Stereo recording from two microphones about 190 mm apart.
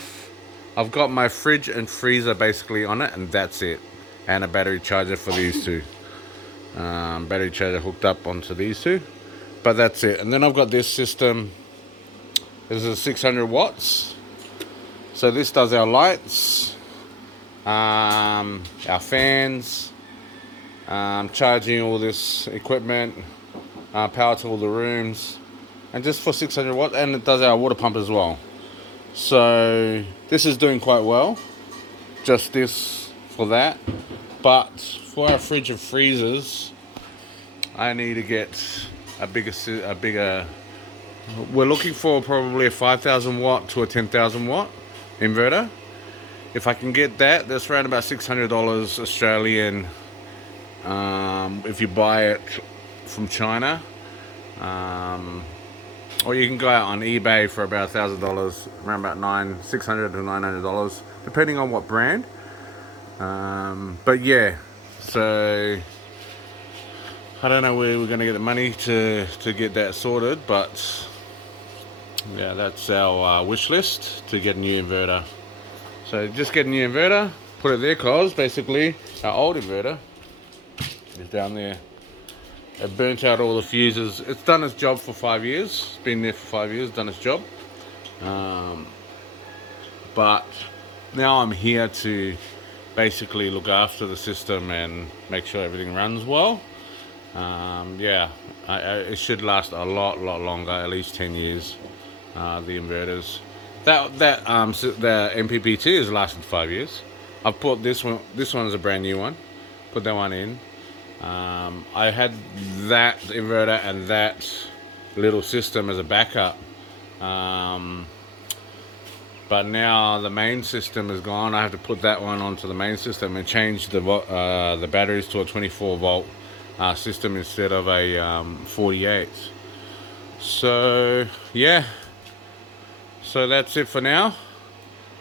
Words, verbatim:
I've got my fridge and freezer basically on it, and that's it. And a battery charger for these two. Um, battery charger hooked up onto these two. But that's it. And then I've got this system. This is six hundred watts. So this does our lights, um, our fans, um, charging all this equipment, uh, power to all the rooms, and just for six hundred watts, and it does our water pump as well. So this is doing quite well, just this for that. But for our fridge and freezers, I need to get a bigger, a bigger, we're looking for probably a five thousand watt to a ten thousand watt inverter. If I can get that, that's around about six hundred dollars Australian um, if you buy it from China. Um, or you can go out on eBay for about a thousand dollars, around about nine, six hundred to nine hundred dollars, depending on what brand. Um, but yeah, so I don't know where we're going to get the money to to get that sorted, but yeah, that's our uh, wish list to get a new inverter. So just get a new inverter, put it there, cause basically our old inverter is down there. It burnt out all the fuses. It's done its job for five years. It's been there for five years, done its job. Um, but now I'm here to basically look after the system and make sure everything runs well. Um, yeah, I, I, it should last a lot, lot longer, at least ten years. Uh, the inverters, that that um the M P P T has lasted five years. I've put this one. This one is a brand new one. Put that one in. Um, I had that inverter and that little system as a backup. Um, but now the main system is gone. I have to put that one onto the main system and change the uh, the batteries to a twenty-four volt uh, system instead of a um, forty-eight. So yeah. So that's it for now.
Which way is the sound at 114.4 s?
30° left (ahead or behind).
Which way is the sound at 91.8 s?
90° left.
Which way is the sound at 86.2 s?
5° left (ahead or behind).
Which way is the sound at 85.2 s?
90° left.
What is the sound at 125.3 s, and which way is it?
Speech, 90° left.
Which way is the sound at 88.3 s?
35° left (ahead or behind).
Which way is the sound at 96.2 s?
45° left (ahead or behind).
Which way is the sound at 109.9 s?
25° left (ahead or behind).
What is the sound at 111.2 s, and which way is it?
Speech, 35° left (ahead or behind).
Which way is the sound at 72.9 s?
30° left (ahead or behind).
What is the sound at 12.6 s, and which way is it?
Speech, 15° left (ahead or behind).